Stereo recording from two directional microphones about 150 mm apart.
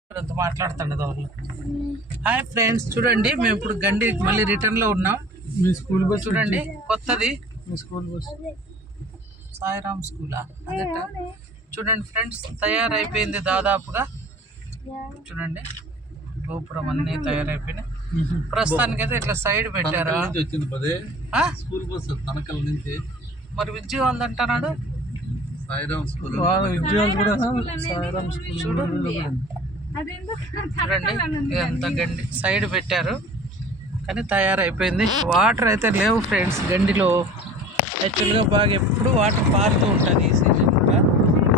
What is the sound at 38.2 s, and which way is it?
Speech, 30° right (ahead or behind).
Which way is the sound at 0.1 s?
20° right (ahead or behind).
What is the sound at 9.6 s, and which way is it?
Speech, 20° right (ahead or behind).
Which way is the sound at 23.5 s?
5° right (ahead or behind).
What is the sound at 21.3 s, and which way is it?
A man's voice, 5° right (ahead or behind).